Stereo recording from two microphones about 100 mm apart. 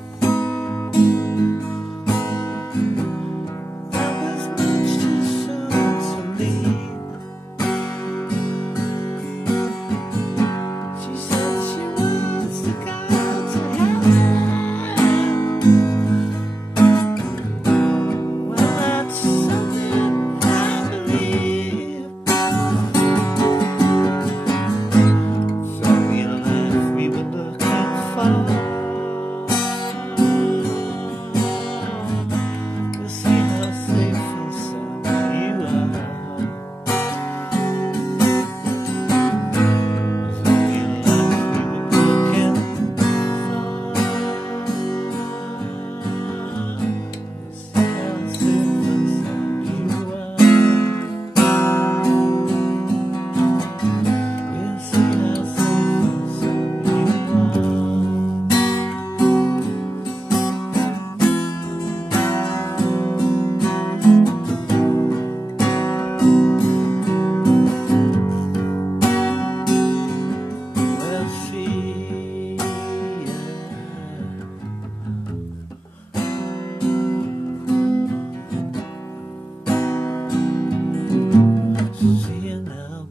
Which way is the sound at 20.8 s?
15° left (ahead or behind).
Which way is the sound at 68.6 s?
25° left (ahead or behind).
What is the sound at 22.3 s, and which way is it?
Music, 40° left (ahead or behind).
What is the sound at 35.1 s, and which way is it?
Music, 20° left (ahead or behind).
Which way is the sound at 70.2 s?
45° left (ahead or behind).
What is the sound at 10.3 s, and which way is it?
Music, 35° left (ahead or behind).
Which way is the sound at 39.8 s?
40° left (ahead or behind).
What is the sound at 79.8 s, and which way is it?
Music, 25° left (ahead or behind).